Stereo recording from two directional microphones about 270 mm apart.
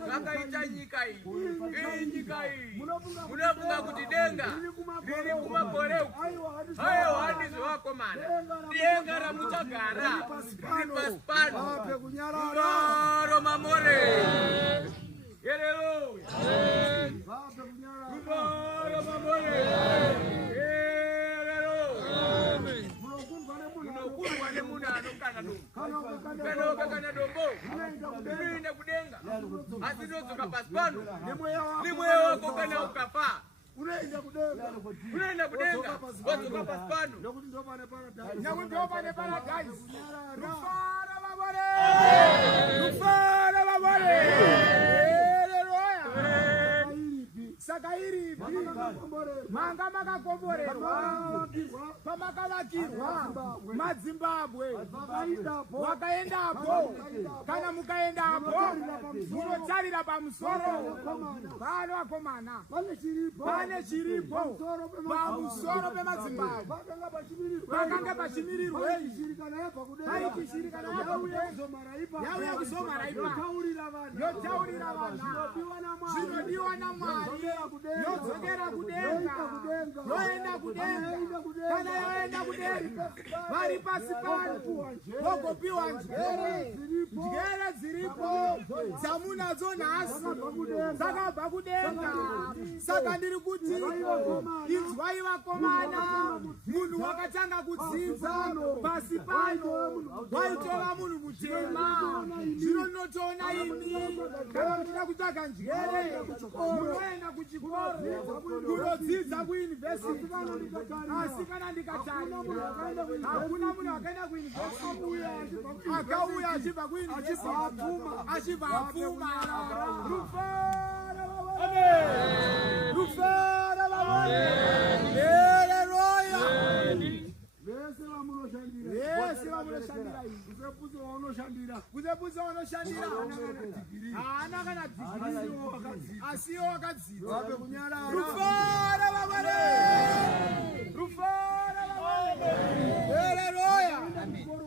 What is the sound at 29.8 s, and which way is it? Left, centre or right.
A man's voice, centre.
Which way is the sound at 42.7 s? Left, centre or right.
Centre.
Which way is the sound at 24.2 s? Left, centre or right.
Centre.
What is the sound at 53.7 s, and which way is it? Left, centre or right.
Speech, centre.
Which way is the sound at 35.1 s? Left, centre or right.
Centre.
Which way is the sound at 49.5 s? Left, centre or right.
Centre.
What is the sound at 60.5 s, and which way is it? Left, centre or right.
A man's voice, centre.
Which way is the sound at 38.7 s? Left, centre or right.
Centre.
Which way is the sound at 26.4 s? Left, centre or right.
Centre.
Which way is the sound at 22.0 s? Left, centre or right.
Centre.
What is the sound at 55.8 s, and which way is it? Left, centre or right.
Speech, centre.